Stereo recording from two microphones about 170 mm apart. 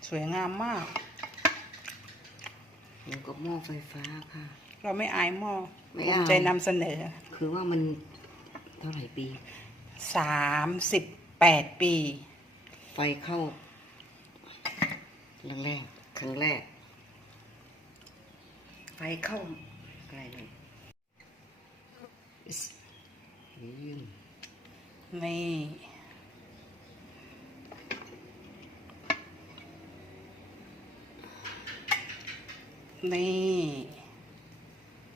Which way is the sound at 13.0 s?
30° left (ahead or behind).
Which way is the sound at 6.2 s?
5° left (ahead or behind).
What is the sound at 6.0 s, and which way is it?
Speech, 25° left (ahead or behind).